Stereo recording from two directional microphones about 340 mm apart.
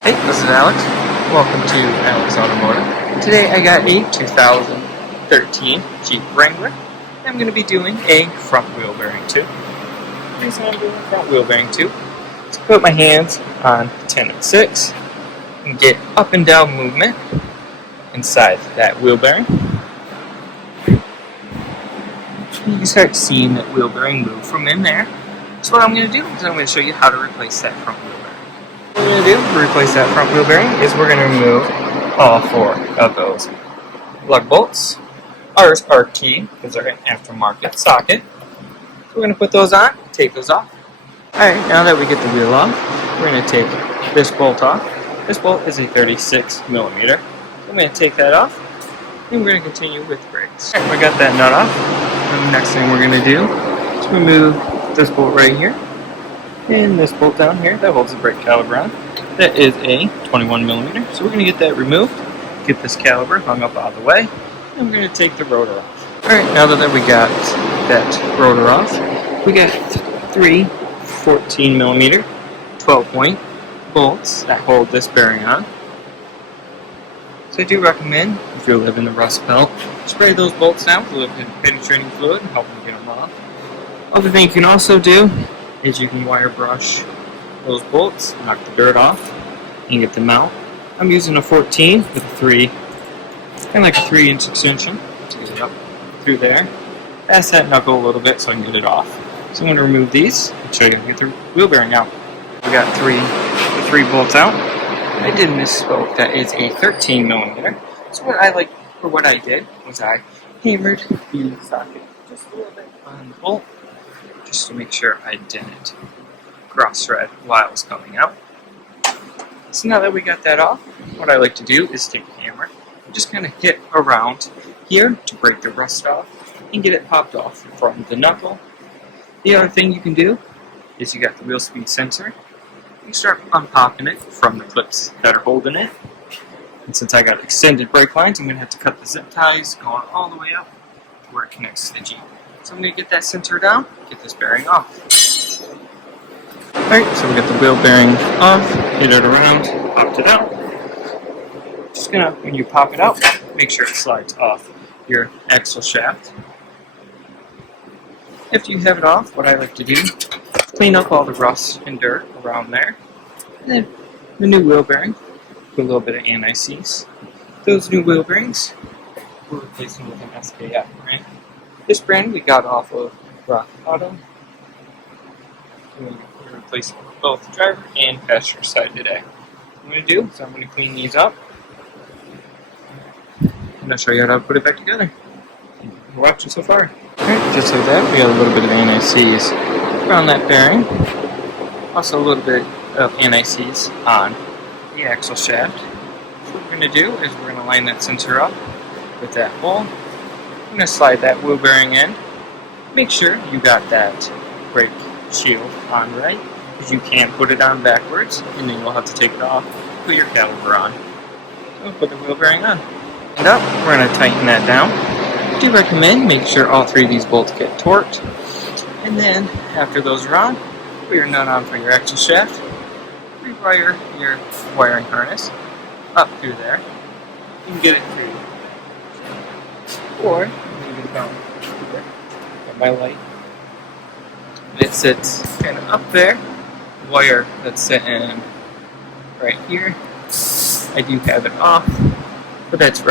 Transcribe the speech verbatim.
Hey, this is Alex. Welcome to Alex Automotive. Today I got a two thousand thirteen Jeep Wrangler. I'm going to be doing a front wheel bearing tube. The reason I'm doing a front wheel bearing tube is to put my hands on ten and six and get up and down movement inside that wheel bearing. You can start seeing that wheel bearing move from in there. So what I'm going to do is I'm going to show you how to replace that front wheel bearing. What we're going to do to replace that front wheel bearing is we're going to remove all four of those lug bolts. Ours are key because they're an aftermarket socket. So we're going to put those on, take those off. Alright, now that we get the wheel off, we're going to take this bolt off. This bolt is a thirty-six millimeter. So I'm going to take that off and we're going to continue with brakes. Alright, we got that nut off. And the next thing we're going to do is remove this bolt right here. And this bolt down here that holds the brake caliper on, that is a twenty-one millimeter. So we're going to get that removed, get this caliper hung up out of the way, and we're going to take the rotor off. Alright, now that we got that rotor off, we got three fourteen millimeter twelve point bolts that hold this bearing on. So I do recommend, if you live in the rust belt, spray those bolts down with a little bit of penetrating fluid and help them get them off. Other thing you can also do is you can wire brush those bolts, knock the dirt off, and get them out. I'm using a fourteen with a three, kind of like a three inch extension to get it up through there. Pass that knuckle a little bit so I can get it off. So I'm going to remove these and show you how to get the wheel bearing out. We got three, the three bolts out. I did misspoke, that is a thirteen millimeter. So what I like, or what I did was I hammered the socket just a little bit on the bolt, just to make sure I didn't cross thread while it was coming out. So now that we got that off, what I like to do is take a hammer and just kind of hit around here to break the rust off and get it popped off from the knuckle. The other thing you can do is you got the wheel speed sensor. You start unpopping it from the clips that are holding it. And since I got extended brake lines, I'm going to have to cut the zip ties going all the way up to where it connects to the Jeep. So I'm going to get that sensor down, get this bearing off. Alright, so we got the wheel bearing off, hit it around, popped it out. Just going to, when you pop it out, make sure it slides off your axle shaft. After you have it off, what I like to do is clean up all the rust and dirt around there. And then the new wheel bearing, put a little bit of anti-seize. Those new wheel bearings, we're replacing with an S K F brand. This brand we got off of Rock Auto. We're replacing both driver and passenger side today. What I'm going to do is I'm going to clean these up. And I'll show you how to put it back together. Thank you for watching so far. Alright, just like that, we got a little bit of anti-seize around that bearing. Also a little bit of anti-seize on the axle shaft. So what we're going to do is we're going to line that sensor up with that hole. I'm going to slide that wheel bearing in. Make sure you got that brake shield on right, because you can't put it on backwards, and then you'll have to take it off, put your caliper on. So put the wheel bearing on. And up, we're going to tighten that down. I do recommend make sure all three of these bolts get torqued. And then, after those are on, put your nut on for your axle shaft. Rewire your wiring harness up through there. You can get it through. Or, you can down here at my light. It sits kind of up there. The wire that's sitting right here. I do have it off, but that's right.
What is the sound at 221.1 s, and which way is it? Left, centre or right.
Speech, centre.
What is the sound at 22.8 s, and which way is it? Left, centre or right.
Speech, centre.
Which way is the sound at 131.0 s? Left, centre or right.
Centre.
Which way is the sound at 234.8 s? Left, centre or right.
Centre.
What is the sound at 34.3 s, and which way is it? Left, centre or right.
Speech, centre.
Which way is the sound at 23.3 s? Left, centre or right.
Centre.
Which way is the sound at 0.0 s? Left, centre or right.
Centre.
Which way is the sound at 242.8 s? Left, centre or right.
Centre.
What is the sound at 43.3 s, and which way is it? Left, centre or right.
Speech, centre.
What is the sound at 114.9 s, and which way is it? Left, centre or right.
Speech, centre.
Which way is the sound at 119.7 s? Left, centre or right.
Centre.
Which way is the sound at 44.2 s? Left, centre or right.
Centre.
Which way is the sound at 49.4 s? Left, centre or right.
Centre.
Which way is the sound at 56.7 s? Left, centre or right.
Centre.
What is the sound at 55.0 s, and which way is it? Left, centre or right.
Speech, centre.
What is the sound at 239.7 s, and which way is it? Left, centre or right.
Speech, centre.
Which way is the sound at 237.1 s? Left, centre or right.
Centre.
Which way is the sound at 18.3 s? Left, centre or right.
Centre.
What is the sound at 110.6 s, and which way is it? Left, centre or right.
Speech, centre.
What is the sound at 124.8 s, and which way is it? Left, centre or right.
Speech, centre.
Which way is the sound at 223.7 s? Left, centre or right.
Centre.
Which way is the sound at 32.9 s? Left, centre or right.
Centre.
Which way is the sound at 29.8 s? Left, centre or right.
Centre.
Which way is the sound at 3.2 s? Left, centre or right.
Centre.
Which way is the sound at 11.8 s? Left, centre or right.
Centre.